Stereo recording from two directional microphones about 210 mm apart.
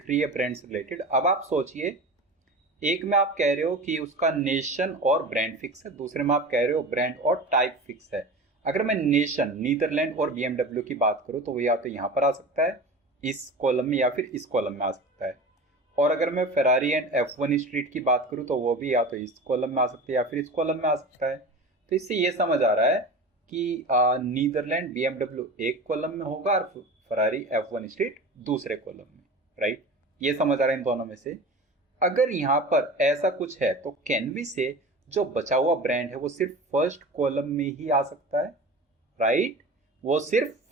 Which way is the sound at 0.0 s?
35° right (ahead or behind).